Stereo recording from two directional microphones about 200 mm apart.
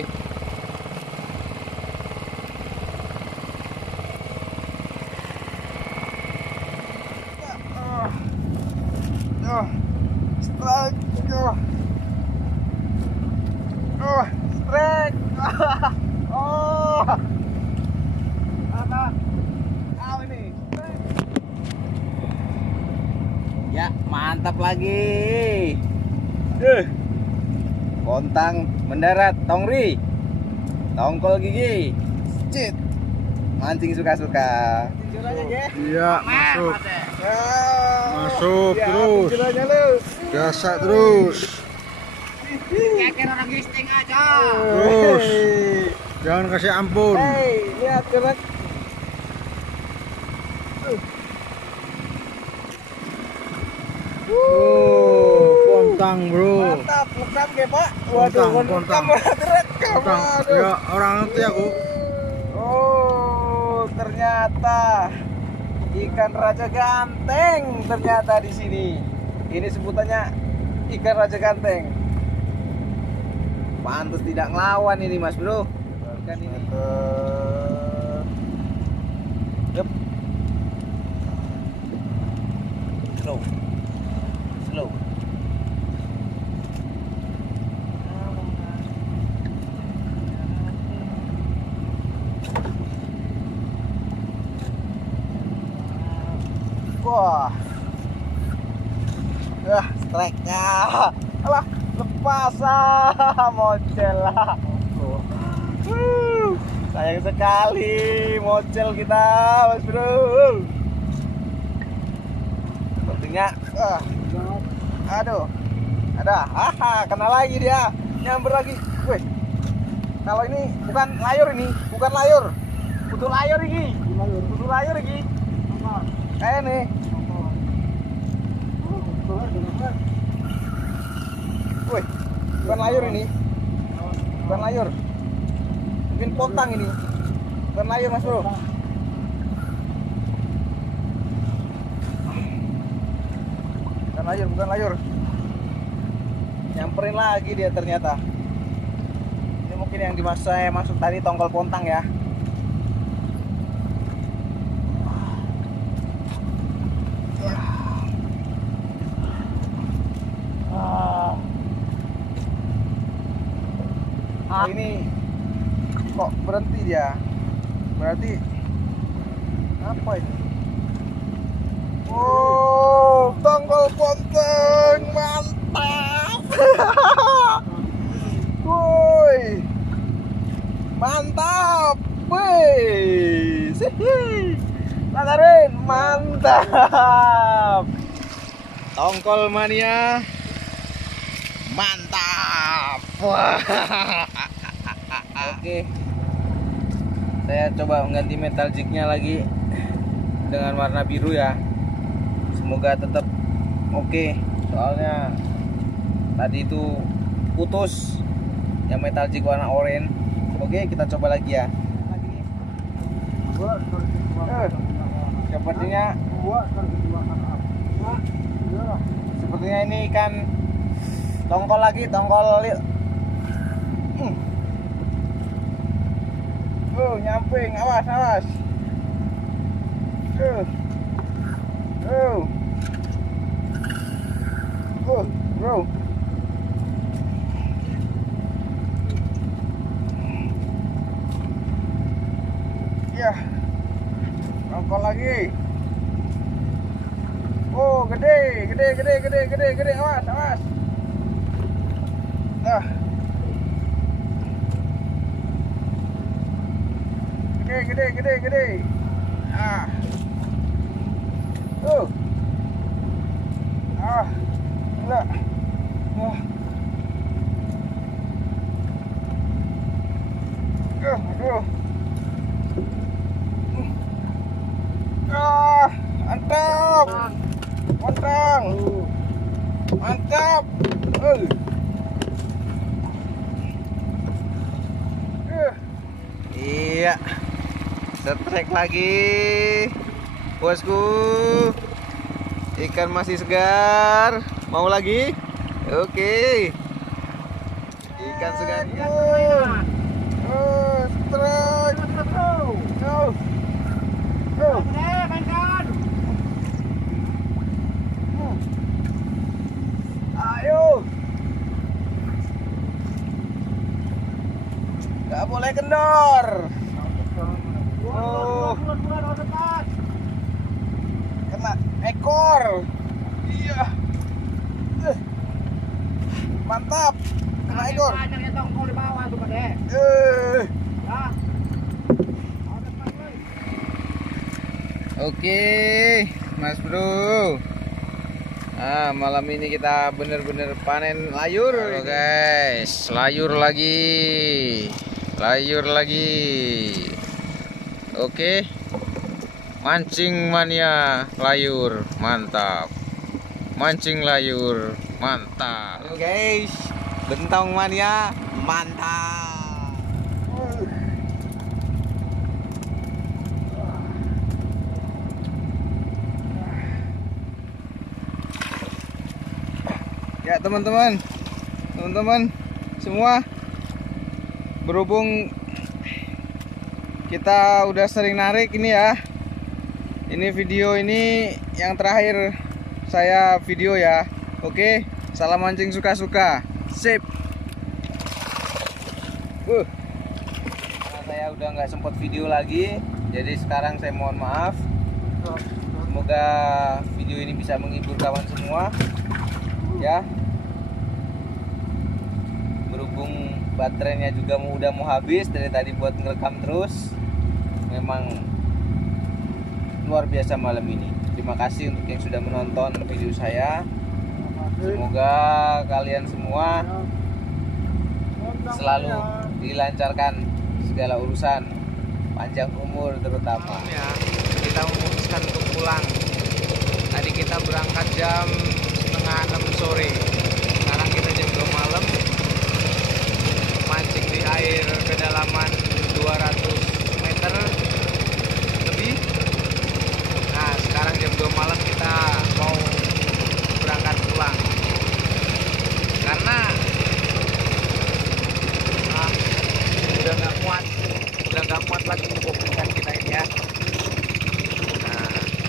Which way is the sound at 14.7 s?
Centre (ahead or behind).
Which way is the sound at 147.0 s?
15° right (ahead or behind).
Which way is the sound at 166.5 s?
5° right (ahead or behind).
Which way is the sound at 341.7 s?
10° right (ahead or behind).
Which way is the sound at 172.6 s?
10° left (ahead or behind).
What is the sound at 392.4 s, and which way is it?
Speech, 5° right (ahead or behind).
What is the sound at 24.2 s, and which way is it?
Speech, 10° right (ahead or behind).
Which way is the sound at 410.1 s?
5° right (ahead or behind).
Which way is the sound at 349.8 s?
5° right (ahead or behind).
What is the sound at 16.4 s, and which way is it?
Boat, 10° right (ahead or behind).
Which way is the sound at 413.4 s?
Centre (ahead or behind).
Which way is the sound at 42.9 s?
20° right (ahead or behind).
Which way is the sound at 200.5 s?
10° right (ahead or behind).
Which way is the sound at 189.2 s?
Centre (ahead or behind).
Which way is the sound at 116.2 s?
10° right (ahead or behind).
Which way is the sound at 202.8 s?
Centre (ahead or behind).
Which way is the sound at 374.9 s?
Centre (ahead or behind).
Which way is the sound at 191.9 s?
Centre (ahead or behind).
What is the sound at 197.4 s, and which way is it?
Speech, 5° left (ahead or behind).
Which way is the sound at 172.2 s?
15° left (ahead or behind).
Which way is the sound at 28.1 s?
5° right (ahead or behind).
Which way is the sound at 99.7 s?
10° right (ahead or behind).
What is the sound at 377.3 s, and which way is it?
Speech, 5° left (ahead or behind).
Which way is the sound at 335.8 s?
20° right (ahead or behind).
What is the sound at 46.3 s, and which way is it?
Speech, 5° right (ahead or behind).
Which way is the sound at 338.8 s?
20° right (ahead or behind).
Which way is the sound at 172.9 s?
5° right (ahead or behind).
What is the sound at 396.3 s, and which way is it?
Speech, centre (ahead or behind).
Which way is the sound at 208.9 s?
Centre (ahead or behind).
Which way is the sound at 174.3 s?
5° right (ahead or behind).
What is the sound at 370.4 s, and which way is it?
Speech, 10° left (ahead or behind).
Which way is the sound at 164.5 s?
5° right (ahead or behind).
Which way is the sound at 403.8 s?
5° right (ahead or behind).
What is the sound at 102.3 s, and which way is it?
Vehicle, 5° right (ahead or behind).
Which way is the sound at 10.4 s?
10° right (ahead or behind).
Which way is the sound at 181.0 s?
10° right (ahead or behind).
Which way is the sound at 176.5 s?
15° right (ahead or behind).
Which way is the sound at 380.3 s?
5° left (ahead or behind).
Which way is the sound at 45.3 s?
35° left (ahead or behind).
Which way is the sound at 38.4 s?
5° left (ahead or behind).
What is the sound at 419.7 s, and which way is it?
Speech, centre (ahead or behind).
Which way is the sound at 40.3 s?
Centre (ahead or behind).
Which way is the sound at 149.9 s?
10° right (ahead or behind).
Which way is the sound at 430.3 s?
40° left (ahead or behind).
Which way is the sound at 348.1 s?
5° right (ahead or behind).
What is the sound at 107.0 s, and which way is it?
Speech, 10° right (ahead or behind).